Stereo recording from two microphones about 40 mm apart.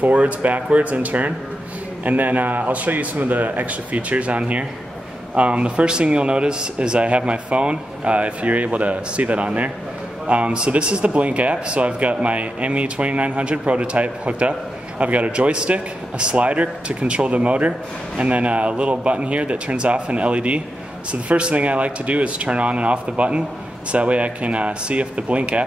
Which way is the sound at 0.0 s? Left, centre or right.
Right.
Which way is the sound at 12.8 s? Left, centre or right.
Right.